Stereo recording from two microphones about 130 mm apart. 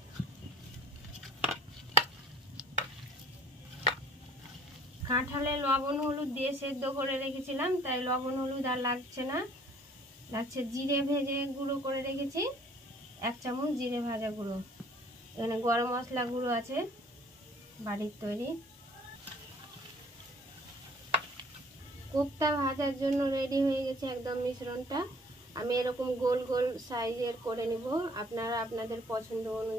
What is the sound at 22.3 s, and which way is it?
A woman's voice, 25° right (ahead or behind).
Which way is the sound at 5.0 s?
25° right (ahead or behind).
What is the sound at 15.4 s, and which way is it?
A woman's voice, 25° right (ahead or behind).